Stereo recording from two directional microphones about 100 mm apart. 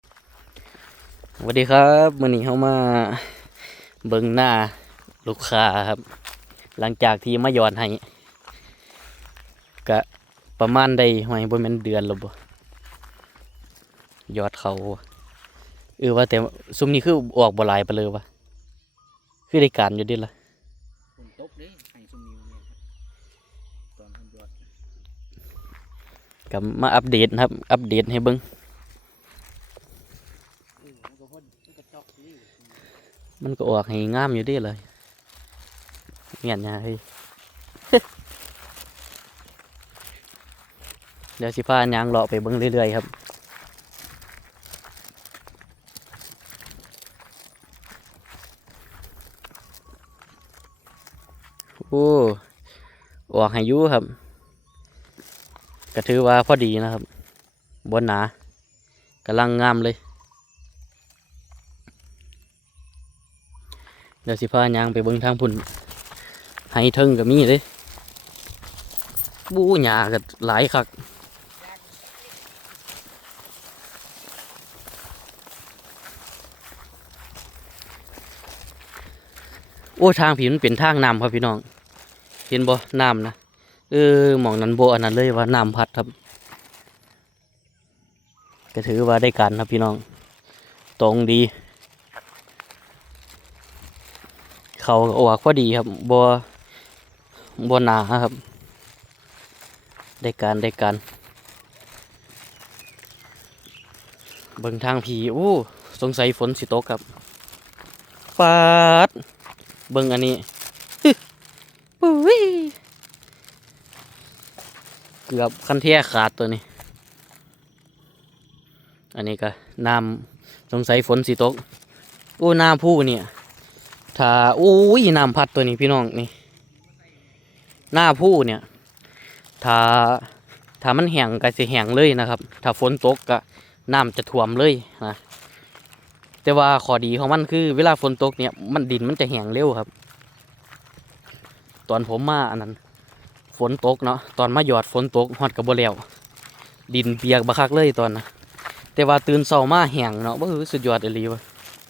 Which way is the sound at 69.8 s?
40° left (ahead or behind).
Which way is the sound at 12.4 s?
10° left (ahead or behind).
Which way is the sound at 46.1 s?
45° left (ahead or behind).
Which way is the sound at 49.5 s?
35° left (ahead or behind).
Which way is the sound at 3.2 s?
5° left (ahead or behind).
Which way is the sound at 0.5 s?
10° left (ahead or behind).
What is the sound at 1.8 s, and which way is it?
Speech, 25° right (ahead or behind).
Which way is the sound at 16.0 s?
40° right (ahead or behind).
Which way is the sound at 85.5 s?
60° left (ahead or behind).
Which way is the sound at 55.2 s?
30° left (ahead or behind).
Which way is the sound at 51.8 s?
25° left (ahead or behind).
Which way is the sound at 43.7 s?
35° left (ahead or behind).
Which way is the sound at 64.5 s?
55° right (ahead or behind).